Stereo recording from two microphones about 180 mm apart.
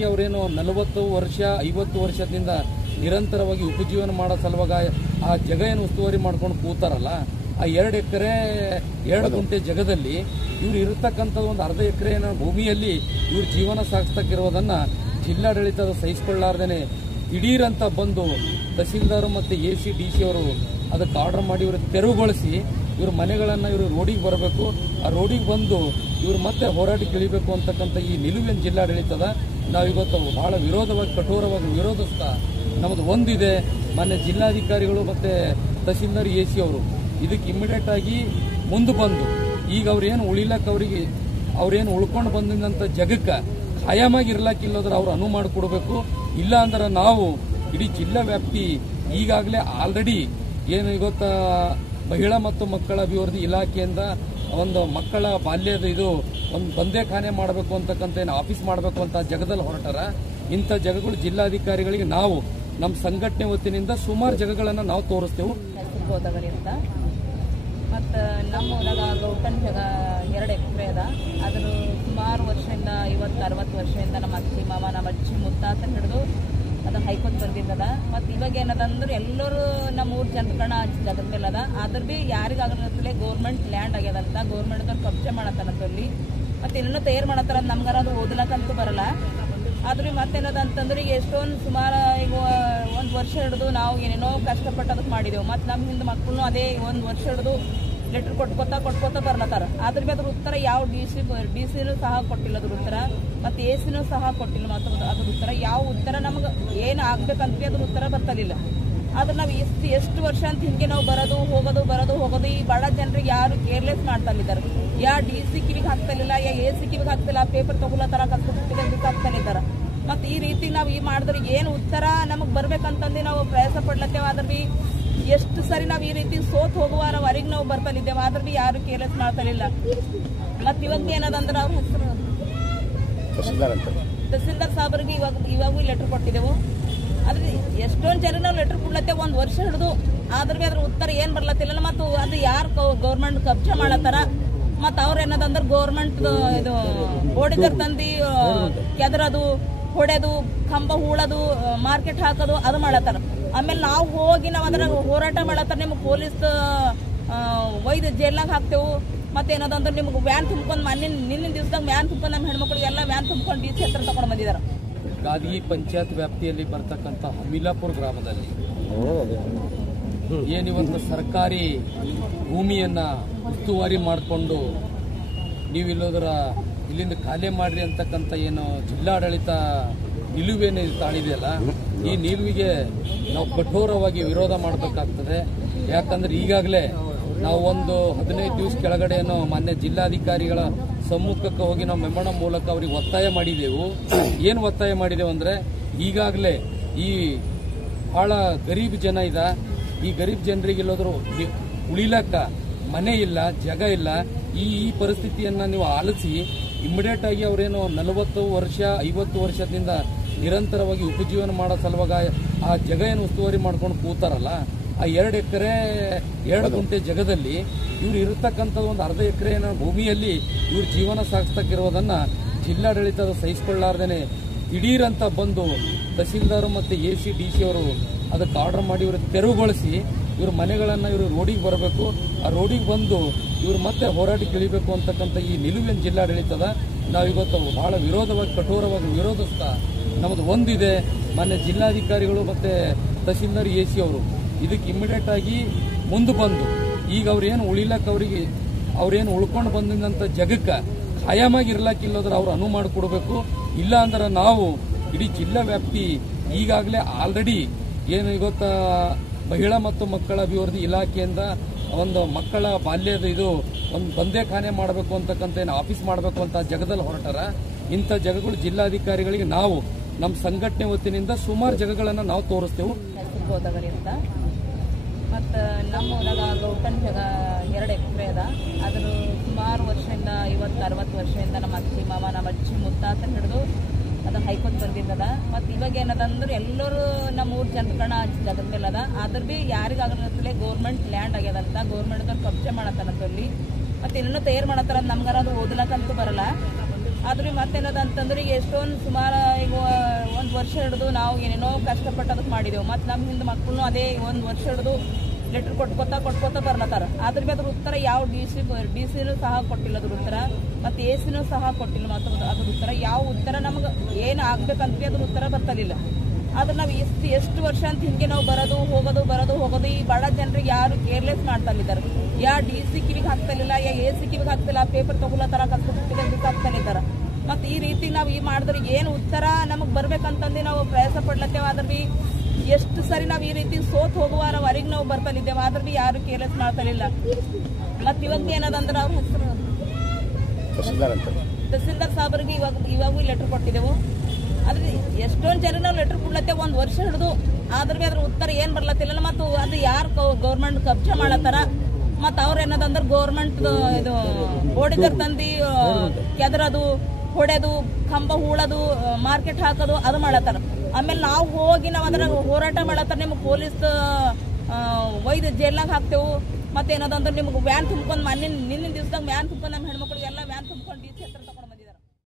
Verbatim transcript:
ಅವರೇನು ನಲವತ್ತು ವರ್ಷ ಐವತ್ತು ವರ್ಷದಿಂದ ನಿರಂತರವಾಗಿ ಉಪಜೀವನ ಮಾಡೋ ಸಲುವಾಗ ಆ ಜಾಗ ಏನು ಉಸ್ತುವಾರಿ ಮಾಡ್ಕೊಂಡು ಕೂತಾರಲ್ಲ, ಆ ಎರಡು ಎಕರೆ ಎರಡು ಗುಂಟೆ ಜಾಗದಲ್ಲಿ ಇವ್ರು ಇರತಕ್ಕಂಥ ಒಂದು ಅರ್ಧ ಎಕರೆ ಭೂಮಿಯಲ್ಲಿ ಇವ್ರು ಜೀವನ ಸಾಗಿಸ್ತಕ್ಕಿರೋದನ್ನು ಜಿಲ್ಲಾಡಳಿತದ ಸಹಿಸಿಕೊಳ್ಳಾರ್ದೇನೆ ದಿಢೀರಂತ ಬಂದು ತಹಸೀಲ್ದಾರ್ ಮತ್ತು ಎ ಸಿ ಡಿ ಸಿ ಅವರು ಅದಕ್ಕೆ ಆರ್ಡರ್ ಮಾಡಿ ಇವರು ತೆರವುಗೊಳಿಸಿ ಇವ್ರ ಮನೆಗಳನ್ನು ಇವರು ರೋಡಿಗೆ ಬರಬೇಕು, ಆ ರೋಡಿಗೆ ಬಂದು ಇವರು ಮತ್ತೆ ಹೋರಾಟಕ್ಕೆ ಇಳಿಬೇಕು ಅಂತಕ್ಕಂಥ ಈ ನಿಲುವಿನ ಜಿಲ್ಲಾಡಳಿತದ ನಾವಿವತ್ತು ಬಹಳ ವಿರೋಧವಾಗಿ ಕಠೋರವಾಗಿ ವಿರೋಧಿಸ್ತಾ ನಮ್ಮದು ಒಂದಿದೆ. ಮಾನ್ಯ ಜಿಲ್ಲಾಧಿಕಾರಿಗಳು ಮತ್ತು ತಹಸೀಲ್ದಾರ್ ಎ ಸಿ ಅವರು ಇದಕ್ಕೆ ಇಮಿಡಿಯೇಟ್ ಆಗಿ ಮುಂದೆ ಬಂದು ಈಗ ಅವ್ರೇನು ಉಳಿಲಕ್ಕೆ ಅವರಿಗೆ ಅವ್ರೇನು ಉಳ್ಕೊಂಡು ಬಂದಂಥ ಜಗಕ್ಕೆ ಖಾಯಮಾಗಿ ಇರ್ಲಾಕಿಲ್ಲದ್ರೆ ಅವ್ರು ಅನುವು ಮಾಡಿಕೊಡ್ಬೇಕು. ಇಲ್ಲ ಅಂದ್ರೆ ನಾವು ಇಡೀ ಜಿಲ್ಲಾ ವ್ಯಾಪ್ತಿ ಈಗಾಗಲೇ ಆಲ್ರೆಡಿ ಏನು ಇವತ್ತು ಮಹಿಳಾ ಮತ್ತು ಮಕ್ಕಳ ಅಭಿವೃದ್ಧಿ ಇಲಾಖೆಯಿಂದ ಒಂದು ಮಕ್ಕಳ ಬಾಲ್ಯದ ಇದು ಒಂದು ಬಂದೇಖಾನೆ ಮಾಡಬೇಕು ಅಂತಕ್ಕಂಥ ಏನು ಆಫೀಸ್ ಮಾಡಬೇಕು ಅಂತ ಜಗದಲ್ಲಿ ಹೊರಟಾರ. ಇಂಥ ಜಗಗಳು ಜಿಲ್ಲಾಧಿಕಾರಿಗಳಿಗೆ ನಾವು ನಮ್ಮ ಸಂಘಟನೆ ವತಿಯಿಂದ ಸುಮಾರು ಜಗಗಳನ್ನು ನಾವು ತೋರಿಸ್ತೇವೆ. ಗೋದಾವರಿ ಅಂತ ಮತ್ತು ನಮ್ಮ ಊರಾಗ ಲೋಟನ್ ಜಾಗ ಎರಡು ಎಕರೆ ಅದ. ಅದ್ರ ಸುಮಾರು ವರ್ಷದಿಂದ ಐವತ್ತು ಅರವತ್ತು ವರ್ಷದಿಂದ ನಮ್ಮ ಅಜ್ಜಿ ಮಾವ ನಮ್ಮ ಅಜ್ಜಿ ಮುತ್ತಾತ ಹಿಡಿದು ಅದು ಹೈಕೋರ್ಟ್ ಬಂದಿದ್ದದ. ಮತ್ತು ಇವಾಗ ಏನದ ಅಂದ್ರೆ ಎಲ್ಲರೂ ನಮ್ಮ ಊರು ಜನಕಣ ಜಾಗದ ಮೇಲೆ ಅದ. ಆದ್ರೆ ಭೀ ಯಾರಿಗಾಗಲೇ ಗೌರ್ಮೆಂಟ್ ಲ್ಯಾಂಡ್ ಆಗ್ಯದಂತ ಗೌರ್ಮೆಂಟ್ದವ್ರು ಕಬ್ಜೆ ಮಾಡತ್ತಾರಂತಲ್ಲಿ ಮತ್ತು ಇನ್ನೂ ತಯಾರು ಮಾಡತ್ತಾರ. ನಮ್ಗಾರ ಅದು ಓದ್ಲಕ್ಕಂತೂ ಬರಲ್ಲ. ಆದ್ರೆ ಮತ್ತೇನದ ಅಂತಂದ್ರೆ ಈಗ ಎಷ್ಟೊಂದು ಸುಮಾರು ಈಗ ಒಂದು ವರ್ಷ ಹಿಡಿದು ನಾವು ಏನೇನೋ ಕಷ್ಟಪಟ್ಟು ಅದಕ್ಕೆ ಮಾಡಿದೆವು. ಮತ್ತು ನಮ್ಮ ಹಿಂದೆ ಮಕ್ಕಳು ಅದೇ ಒಂದು ವರ್ಷ ಹಿಡಿದು ಲೆಟ್ರ್ ಕೊಟ್ಕೋತಾ ಕೊಟ್ಕೋತಾ ಬರ್ಲತ್ತಾರ. ಆದ್ರೆ ಭೀ ಅದ್ರ ಉತ್ತರ ಯಾವ ಡಿ ಸಿ ಡಿ ಸಿನೂ ಸಹ ಕೊಟ್ಟಿಲ್ಲ ಅದ್ರ ಉತ್ತರ, ಮತ್ತು ಎ ಸಿನೂ ಸಹ ಕೊಟ್ಟಿಲ್ಲ. ಮತ್ತು ಅದ್ರ ಉತ್ತರ ಯಾವ ಉತ್ತರ ನಮ್ಗೆ ಏನು ಆಗ್ಬೇಕಂತ ಅದ್ರ ಉತ್ತರ ಬರ್ತಲಿಲ್ಲ. ಆದ್ರೆ ನಾವು ಎಷ್ಟು ಎಷ್ಟು ವರ್ಷ ಅಂತ ಹಿಂಗೆ ನಾವು ಬರೋದು ಹೋಗೋದು ಬರೋದು ಹೋಗೋದು ಈ ಬಡ ಜನರಿಗೆ ಯಾರು ಕೇರ್ಲೆಸ್ ಮಾಡ್ತಲಿದ್ದಾರೆ. ಯಾ ಡಿ ಸಿ ಕಿವಿಗೆ ಹಾಕ್ತಲಿಲ್ಲ, ಯಾ ಎ ಸಿ ಕಿವಿಗೆ ಹಾಕ್ತಿಲ್ಲ, ಪೇಪರ್ ತಗೊಳ್ಳತ್ತಾರ ಕಲ್ಪಿಟ್ಟು ಹಾಕ್ತಲಿದ್ದಾರೆ. ಮತ್ತು ಈ ರೀತಿ ನಾವು ಈ ಮಾಡಿದ್ರೆ ಏನು ಉತ್ತರ ನಮಗೆ ಬರ್ಬೇಕಂತಂದು ನಾವು ಪ್ರಯಾಸ ಪಡ್ಲತ್ತೇವೆ. ಆದ್ರೆ ಭೀ ಎಷ್ಟು ಸರಿ ನಾವು ಈ ರೀತಿ ಸೋತ್ ಹೋಗುವವರೆಗೆ ನಾವು ಬರ್ತಲಿದ್ದೇವೆ. ಆದ್ರೆ ಭೀ ಯಾರು ಕೇರ್ಲೆಸ್ ಮಾಡ್ತಲಿಲ್ಲ. ಮತ್ತು ಇವಾಗ ಏನದಂದ್ರೆ ಅವ್ರ ಹೆಸರು ತಹಸೀಲ್ದಾರ್ ಸಾಬ್ರಿಗೆ ಇವಾಗ ಇವಾಗೂ ಲೆಟರ್ ಕೊಟ್ಟಿದ್ದೆವು. ಆದ್ರೆ ಎಷ್ಟೊಂದು ಜನ ನಾವು ಲೆಟರ್ ಕೊಡ್ಲತ್ತೇವೆ ಒಂದು ವರ್ಷ ಹಿಡಿದು. ಆದ್ರೆ ಭೀ ಅದ್ರ ಉತ್ತರ ಏನು ಬರ್ಲತ್ತಿಲ್ಲ. ಮತ್ತು ಅದು ಯಾರು ಗೌರ್ಮೆಂಟ್ ಕಬ್ಜೆ ಮಾಡತ್ತಾರ ಮತ್ತು ಅವ್ರು ಏನದಂದ್ರೆ ಗೌರ್ಮೆಂಟ್ ಇದು ಓಡಿದರ್ ತಂದು ಕೆದರದು ಹೊಡೆದು ಕಂಬ ಹೂಳೋದು ಮಾರ್ಕೆಟ್ ಹಾಕೋದು ಅದು ಮಾಡತ್ತಾರ. ಆಮೇಲೆ ನಾವು ಹೋಗಿ ನಾವು ಅದ್ರ ಹೋರಾಟ ಮಾಡತ್ತಾರ. ನಿಮ್ಗೆ ಪೊಲೀಸ್ ಒಯ್ದು ಜೈಲ್ನಾಗ ಹಾಕ್ತೇವೆ. ಮತ್ತೇನದಂದ್ರೆ ನಿಮ್ಗೆ ವ್ಯಾನ್ ತುಂಬ್ಕೊಂಡು ಮನೆ ನಿನ್ನಿನ ದಿವಸದಾಗ ವ್ಯಾನ್ ತುಂಬ್ಕೊಂಡು ನಮ್ಮ ಹೆಣ್ಮಕ್ಳಿಗೆ ಎಲ್ಲ ವ್ಯಾನ್ ತುಂಬ್ಕೊಂಡು ಡಿ ಸಿ ಹತ್ರ ತಗೊಂಡು ಬಂದಿದ್ದಾರೆ. ಗಾದಗಿ ಪಂಚಾಯತ್ ವ್ಯಾಪ್ತಿಯಲ್ಲಿ ಬರ್ತಕ್ಕಂಥ ಹಮಿಲಾಪುರ ಗ್ರಾಮದಲ್ಲಿ ಏನಿವತ್ತು ಸರ್ಕಾರಿ ಭೂಮಿಯನ್ನ ಉಸ್ತುವಾರಿ ಮಾಡಿಕೊಂಡು ನೀವಿಲ್ಲೋದ್ರ ಇಲ್ಲಿಂದ ಖಾಲಿ ಮಾಡ್ರಿ ಅಂತಕ್ಕಂಥ ಏನು ಜಿಲ್ಲಾಡಳಿತ ನಿಲುವೇನು ತಾಳಿದೆಯಲ್ಲ, ಈ ನಿಲುವಿಗೆ ನಾವು ಕಠೋರವಾಗಿ ವಿರೋಧ ಮಾಡಬೇಕಾಗ್ತದೆ. ಯಾಕಂದ್ರೆ ಈಗಾಗಲೇ ನಾವು ಒಂದು ಹದಿನೈದು ದಿವಸ ಕೆಳಗಡೆ ಏನೋ ಮಾನ್ಯ ಜಿಲ್ಲಾಧಿಕಾರಿಗಳ ಸಮ್ಮುಖಕ್ಕೆ ಹೋಗಿ ನಾವು ಮೆಮೊರಂ ಮೂಲಕ ಅವ್ರಿಗೆ ಒತ್ತಾಯ ಮಾಡಿದೆವು. ಏನು ಒತ್ತಾಯ ಮಾಡಿದೆವು ಅಂದರೆ ಈಗಾಗಲೇ ಈ ಭಾಳ ಗರೀಬ್ ಜನ ಇದೆ. ಈ ಗರೀಬ್ ಜನರಿಗೆ ಎಲ್ಲಾದರೂ ಉಳಿಲಕ್ಕ ಮನೆ ಇಲ್ಲ, ಜಾಗ ಇಲ್ಲ. ಈ ಈ ಪರಿಸ್ಥಿತಿಯನ್ನ ನೀವು ಆಲಿಸಿ ಇಮಿಡಿಯೇಟ್ ಆಗಿ ಅವರೇನು ನಲವತ್ತು ವರ್ಷ ಐವತ್ತು ವರ್ಷದಿಂದ ನಿರಂತರವಾಗಿ ಉಪಜೀವನ ಮಾಡೋ ಸಲುವಾಗ ಆ ಜಾಗ ಏನು ಉಸ್ತುವಾರಿ ಮಾಡ್ಕೊಂಡು ಕೂತಾರಲ್ಲ, ಆ ಎರಡು ಎಕರೆ ಎರಡು ಗುಂಟೆ ಜಾಗದಲ್ಲಿ ಇವ್ರು ಇರತಕ್ಕಂಥ ಒಂದು ಅರ್ಧ ಎಕರೆ ಭೂಮಿಯಲ್ಲಿ ಇವ್ರ ಜೀವನ ಸಾಗಿಸ್ತಕ್ಕಿರೋದನ್ನ ಜಿಲ್ಲಾಡಳಿತ ಸಹಿಸಿಕೊಳ್ಳಾರ್ದೇನೆ ದಿಢೀರಂತ ಬಂದು ತಹಸೀಲ್ದಾರ್ ಮತ್ತು ಎ ಸಿ ಡಿ ಸಿ ಅವರು ಅದಕ್ಕೆ ಆರ್ಡರ್ ಮಾಡಿ ಇವರು ತೆರವುಗೊಳಿಸಿ ಇವ್ರ ಮನೆಗಳನ್ನು ಇವರು ರೋಡಿಗೆ ಬರಬೇಕು, ಆ ರೋಡಿಗೆ ಬಂದು ಇವರು ಮತ್ತೆ ಹೋರಾಟಕ್ಕೆ ಇಳಿಬೇಕು ಅಂತಕ್ಕಂಥ ಈ ನಿಲುವಿನ ಜಿಲ್ಲಾಡಳಿತದ ನಾವಿವತ್ತು ಬಹಳ ವಿರೋಧವಾಗಿ ಕಠೋರವಾಗಿ ವಿರೋಧಿಸ್ತಾ ನಮ್ಮದು ಒಂದಿದೆ. ಮಾನ್ಯ ಜಿಲ್ಲಾಧಿಕಾರಿಗಳು ಮತ್ತು ತಹಸೀಲ್ದಾರ್ ಎ ಸಿ ಅವರು ಇದಕ್ಕೆ ಇಮಿಡಿಯೇಟ್ ಆಗಿ ಮುಂದೆ ಬಂದು ಈಗ ಅವ್ರೇನು ಉಳಿಲಕ್ಕೆ ಅವರಿಗೆ ಅವ್ರೇನು ಉಳ್ಕೊಂಡು ಬಂದಂಥ ಜಗಕ್ಕೆ ಖಾಯಮಾಗಿ ಇರ್ಲಾಕಿಲ್ಲದ್ರೆ ಅವ್ರು ಅನುವು ಮಾಡಿಕೊಡ್ಬೇಕು. ಇಲ್ಲ ಅಂದ್ರೆ ನಾವು ಇಡೀ ಜಿಲ್ಲಾ ವ್ಯಾಪ್ತಿ ಈಗಾಗಲೇ ಆಲ್ರೆಡಿ ಏನು ಇವತ್ತ ಮಹಿಳಾ ಮತ್ತು ಮಕ್ಕಳ ಅಭಿವೃದ್ಧಿ ಇಲಾಖೆಯಿಂದ ಒಂದು ಮಕ್ಕಳ ಬಾಲ್ಯದ ಇದು ಒಂದು ಬಂದೇಖಾನೆ ಮಾಡಬೇಕು ಅಂತಕ್ಕಂಥ ಏನು ಆಫೀಸ್ ಮಾಡಬೇಕು ಅಂತ ಜಗದಲ್ಲಿ ಹೊರಟಾರ. ಇಂಥ ಜಗಗಳು ಜಿಲ್ಲಾಧಿಕಾರಿಗಳಿಗೆ ನಾವು ನಮ್ಮ ಸಂಘಟನೆ ವತಿಯಿಂದ ಸುಮಾರು ಜಗಗಳನ್ನು ನಾವು ತೋರಿಸ್ತೇವೆ. ಗೋದಾವರಿ ಅಂತ ಮತ್ತು ನಮ್ಮ ಊರಾಗ ಗೌಟನ್ ಜಾಗ ಎರಡು ಎಕರೆ ಅದ. ಅದ್ರ ಸುಮಾರು ವರ್ಷದಿಂದ ಐವತ್ತು ಅರವತ್ತು ವರ್ಷದಿಂದ ನಮ್ಮ ಅಜ್ಜಿ ಮಾವ ನಮ್ಮ ಅಜ್ಜಿ ಮುತ್ತಾತ ಹಿಡಿದು ಅದು ಹೈಕೋರ್ಟ್ ಬಂದಿದ್ದದ. ಮತ್ತು ಇವಾಗ ಏನದ ಅಂದ್ರೆ ಎಲ್ಲರೂ ನಮ್ಮ ಊರು ಜನಕಣ ಜಾಗದ ಮೇಲೆ ಅದ. ಆದ್ರೆ ಭೀ ಯಾರಿಗಾಗಲೇ ಗೌರ್ಮೆಂಟ್ ಲ್ಯಾಂಡ್ ಆಗ್ಯದಂತ ಗೌರ್ಮೆಂಟ್ದವ್ರು ಕಬ್ಜೆ ಮಾಡತ್ತಾರಂತಲ್ಲಿ ಮತ್ತು ಇನ್ನೂ ತಯಾರು ಮಾಡತ್ತಾರ. ನಮ್ಗಾರ ಅದು ಓದ್ಲಕ್ಕಂತೂ ಬರಲ್ಲ. ಆದ್ರೆ ಮತ್ತೇನದ ಅಂತಂದ್ರೆ ಈಗ ಎಷ್ಟೊಂದು ಸುಮಾರು ಈಗ ಒಂದು ವರ್ಷ ಹಿಡಿದು ನಾವು ಏನೇನೋ ಕಷ್ಟಪಟ್ಟು ಅದಕ್ಕೆ ಮಾಡಿದೆವು. ಮತ್ತು ನಮ್ಮ ಹಿಂದೆ ಮಕ್ಕಳು ಅದೇ ಒಂದು ವರ್ಷ ಹಿಡಿದು ಲೆಟ್ರ್ ಕೊಟ್ಕೋತಾ ಕೊಟ್ಕೋತಾ ಬರ್ಲತ್ತಾರ. ಆದ್ರೆ ಭೀ ಅದ್ರ ಉತ್ತರ ಯಾವ ಡಿ ಸಿ ಡಿ ಸಿನೂ ಸಹ ಕೊಟ್ಟಿಲ್ಲ ಅದ್ರ ಉತ್ತರ, ಮತ್ತು ಎ ಸಿನೂ ಸಹ ಕೊಟ್ಟಿಲ್ಲ. ಮತ್ತು ಅದ್ರ ಉತ್ತರ ಯಾವ ಉತ್ತರ ನಮ್ಗೆ ಏನು ಆಗ್ಬೇಕಂತ ಅದ್ರ ಉತ್ತರ ಬರ್ತಲಿಲ್ಲ. ಆದ್ರೆ ನಾವು ಎಷ್ಟು ಎಷ್ಟು ವರ್ಷ ಅಂತ ಹಿಂಗೆ ನಾವು ಬರೋದು ಹೋಗೋದು ಬರೋದು ಹೋಗೋದು ಈ ಬಡ ಜನರಿಗೆ ಯಾರು ಕೇರ್ಲೆಸ್ ಮಾಡ್ತಲಿದ್ದಾರೆ. ಯಾ ಡಿ ಸಿ ಕಿವಿಗೆ ಹಾಕ್ತಲಿಲ್ಲ, ಯಾ ಎ ಸಿ ಕಿವಿಗೆ ಹಾಕ್ತಿಲ್ಲ, ಪೇಪರ್ ತಗೊಳತ್ತಾರ ಕಸ್ಬಿಟ್ಟು ಹಾಕ್ತಲಿದ್ದಾರೆ. ಮತ್ತು ಈ ರೀತಿ ನಾವು ಈ ಮಾಡಿದ್ರೆ ಏನು ಉತ್ತರ ನಮಗೆ ಬರ್ಬೇಕಂತಂದು ನಾವು ಪ್ರಯಾಸ ಪಡ್ಲತ್ತೇವೆ. ಆದ್ರೆ ಭೀ ಎಷ್ಟು ಸರಿ ನಾವು ಈ ರೀತಿ ಸೋತ್ ಹೋಗುವಾರವರೆಗೆ ನಾವು ಬರ್ತಲಿದ್ದೇವೆ. ಆದ್ರೆ ಭೀ ಯಾರು ಕೇರ್ಲೆಸ್ ಮಾಡ್ತಲಿಲ್ಲ. ಮತ್ತು ಇವಾಗ ಏನದಂದ್ರೆ ಅವ್ರ ಹೆಸರು ತಹಸೀಲ್ದಾರ್ ಸಾಬ್ರಿಗೆ ಇವಾಗ ಇವಾಗೂ ಲೆಟರ್ ಕೊಟ್ಟಿದ್ದೆವು. ಆದ್ರೆ ಎಷ್ಟೊಂದು ಜನ ನಾವು ಲೆಟರ್ ಕೊಡ್ಲತ್ತೇವೆ ಒಂದು ವರ್ಷ ಹಿಡಿದು. ಆದ್ರೆ ಭೀ ಅದ್ರ ಉತ್ತರ ಏನು ಬರ್ಲತ್ತಿಲ್ಲ. ಮತ್ತು ಅದು ಯಾರು ಗೌರ್ಮೆಂಟ್ ಕಬ್ಜಾ ಮಾಡತ್ತಾರ ಮತ್ತು ಅವ್ರು ಏನದಂದ್ರೆ ಗೌರ್ಮೆಂಟ್ ಇದು ಓಡಿದರ್ ತಂದು ಕೆದರದು ಹೊಡೆದು ಕಂಬ ಹೂಳೋದು ಮಾರ್ಕೆಟ್ ಹಾಕೋದು ಅದು ಮಾಡತ್ತಾರ. ಆಮೇಲೆ ನಾವು ಹೋಗಿ ನಾವು ಅದ್ರ ಹೋರಾಟ ಮಾಡತ್ತಾರ. ನಿಮ್ಗೆ ಪೊಲೀಸ್ ಒಯ್ದು ಜೈಲ್ನಾಗ ಹಾಕ್ತೇವೆ. ಮತ್ತೇನದಂದ್ರೆ ನಿಮ್ಗೆ ವ್ಯಾನ್ ತುಂಬ್ಕೊಂಡು ನಿನ್ನೆ ದಿವಸದಾಗ ವ್ಯಾನ್ ತುಂಬ್ಕೊಂಡು ನಮ್ಮ ಹೆಣ್ಮಕ್ಳಿಗೆಲ್ಲ ವ್ಯಾನ್ ತುಂಬ್ಕೊಂಡು ಡಿ ಸಿ ಹತ್ರ ತಗೊಂಡು ಬಂದಿದ್ದಾರೆ.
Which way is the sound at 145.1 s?
10° right (ahead or behind).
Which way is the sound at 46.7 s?
35° right (ahead or behind).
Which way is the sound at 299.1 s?
10° right (ahead or behind).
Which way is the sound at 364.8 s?
40° right (ahead or behind).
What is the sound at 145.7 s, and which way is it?
Speech, 35° right (ahead or behind).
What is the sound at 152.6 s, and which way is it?
Speech, 10° right (ahead or behind).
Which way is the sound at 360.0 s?
10° right (ahead or behind).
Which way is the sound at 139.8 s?
40° right (ahead or behind).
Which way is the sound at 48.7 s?
35° right (ahead or behind).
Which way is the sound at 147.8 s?
40° right (ahead or behind).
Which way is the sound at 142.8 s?
35° right (ahead or behind).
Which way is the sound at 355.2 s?
40° right (ahead or behind).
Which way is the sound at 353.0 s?
40° right (ahead or behind).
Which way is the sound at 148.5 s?
10° right (ahead or behind).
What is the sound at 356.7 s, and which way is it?
A man's voice, 40° right (ahead or behind).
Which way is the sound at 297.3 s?
10° right (ahead or behind).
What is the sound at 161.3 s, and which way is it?
Speech, 40° right (ahead or behind).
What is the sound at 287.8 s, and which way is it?
Speech, 10° right (ahead or behind).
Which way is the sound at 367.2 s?
40° right (ahead or behind).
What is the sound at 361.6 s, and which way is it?
Speech, 10° right (ahead or behind).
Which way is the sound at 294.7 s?
10° right (ahead or behind).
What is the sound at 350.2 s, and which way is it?
Vehicle, 35° right (ahead or behind).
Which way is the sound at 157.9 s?
35° right (ahead or behind).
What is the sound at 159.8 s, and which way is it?
Speech, 40° right (ahead or behind).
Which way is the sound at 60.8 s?
5° right (ahead or behind).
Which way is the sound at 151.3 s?
40° right (ahead or behind).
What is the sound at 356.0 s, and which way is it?
Speech, 10° right (ahead or behind).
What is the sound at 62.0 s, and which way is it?
Speech, 35° right (ahead or behind).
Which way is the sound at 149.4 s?
40° right (ahead or behind).